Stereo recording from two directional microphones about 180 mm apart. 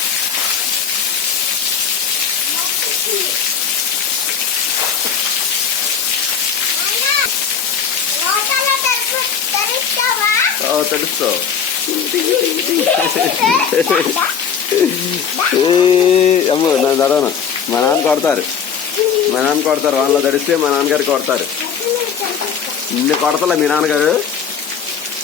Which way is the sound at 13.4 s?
Centre (ahead or behind).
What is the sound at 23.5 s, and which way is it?
Speech, centre (ahead or behind).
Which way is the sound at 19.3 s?
Centre (ahead or behind).